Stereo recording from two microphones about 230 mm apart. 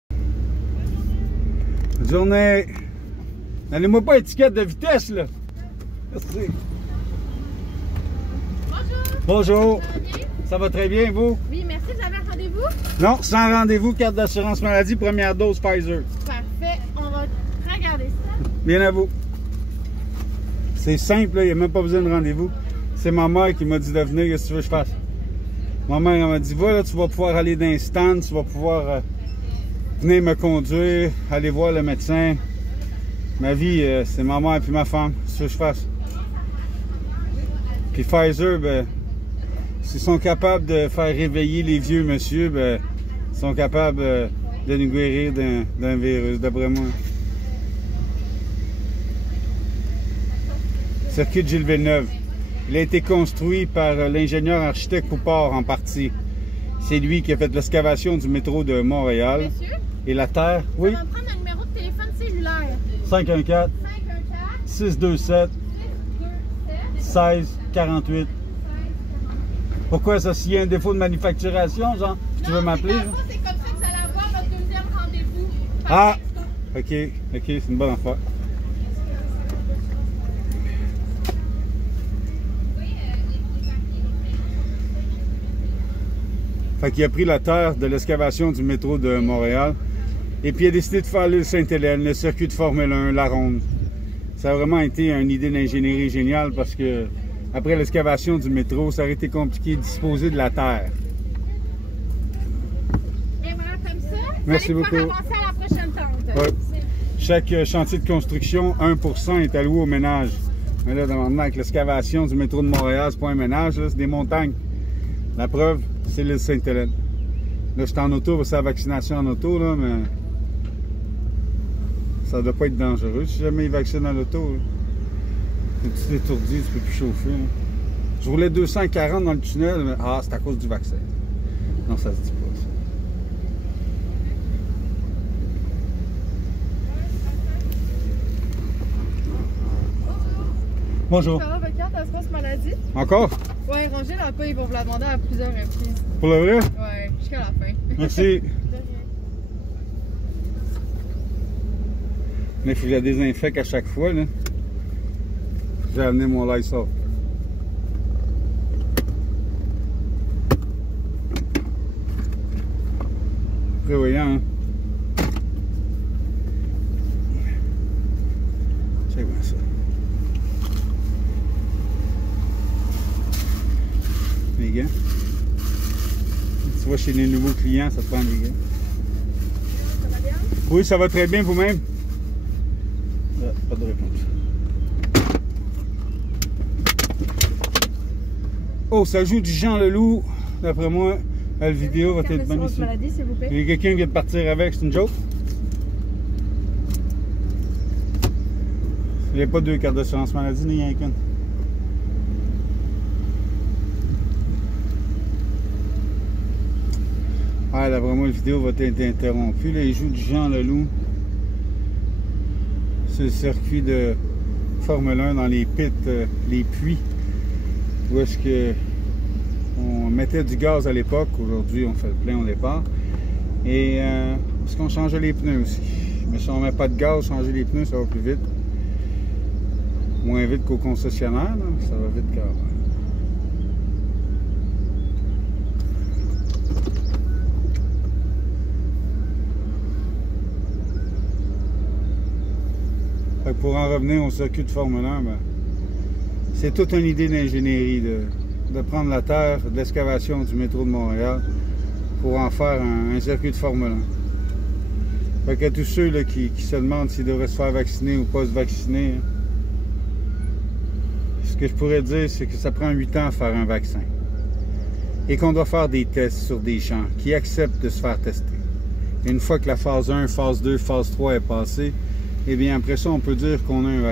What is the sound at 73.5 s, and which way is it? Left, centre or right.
Vehicle, left.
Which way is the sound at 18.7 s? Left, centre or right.
Centre.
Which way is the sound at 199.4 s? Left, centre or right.
Centre.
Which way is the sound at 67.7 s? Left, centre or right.
Centre.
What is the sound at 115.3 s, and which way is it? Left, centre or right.
Speech, centre.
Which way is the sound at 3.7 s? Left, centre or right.
Centre.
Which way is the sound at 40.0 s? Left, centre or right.
Centre.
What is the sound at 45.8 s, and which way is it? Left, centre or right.
Speech, centre.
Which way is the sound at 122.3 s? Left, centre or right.
Centre.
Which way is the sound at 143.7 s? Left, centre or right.
Left.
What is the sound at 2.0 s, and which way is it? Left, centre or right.
Speech, centre.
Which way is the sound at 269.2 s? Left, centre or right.
Centre.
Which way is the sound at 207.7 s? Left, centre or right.
Centre.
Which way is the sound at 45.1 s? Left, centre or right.
Centre.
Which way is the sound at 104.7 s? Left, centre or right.
Right.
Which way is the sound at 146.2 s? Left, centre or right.
Centre.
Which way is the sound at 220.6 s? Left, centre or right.
Centre.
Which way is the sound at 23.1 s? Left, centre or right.
Centre.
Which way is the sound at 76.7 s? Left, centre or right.
Centre.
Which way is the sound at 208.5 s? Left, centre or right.
Left.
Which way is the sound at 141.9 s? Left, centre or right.
Left.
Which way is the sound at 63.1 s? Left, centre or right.
Centre.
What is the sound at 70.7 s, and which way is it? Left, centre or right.
Speech, centre.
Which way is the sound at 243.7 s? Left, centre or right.
Centre.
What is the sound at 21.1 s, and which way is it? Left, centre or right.
Speech, centre.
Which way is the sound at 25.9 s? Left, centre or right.
Centre.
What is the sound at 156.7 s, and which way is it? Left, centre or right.
Speech, centre.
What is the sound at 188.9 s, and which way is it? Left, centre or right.
Speech, centre.